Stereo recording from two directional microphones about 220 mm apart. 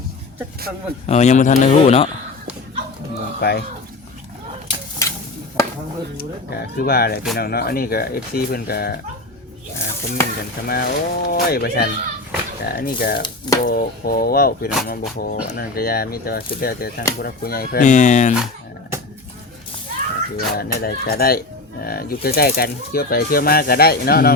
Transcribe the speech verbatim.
เออยังไม่ทันได้รู้เนาะลงไปก็คือว่าอะไรพี่น้องเนาะอันนี้ก็เอฟซีเพิ่นก็คอมเมนต์กันเข้ามาโอ้ยประชันแต่อันนี้ก็โบโคว้าวพี่น้องมันโบโคนั่นก็ยามีแต่ว่าสุดแล้วแต่ทางผู้รับผู้ใหญ่เพิ่นคือว่าในใดก็ได้อยู่ใกล้ๆกันเที่ยวไปเที่ยวมาก็ได้เนาะน้อง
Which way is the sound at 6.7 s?
45° left (ahead or behind).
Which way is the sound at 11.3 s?
45° left (ahead or behind).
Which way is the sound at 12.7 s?
45° left (ahead or behind).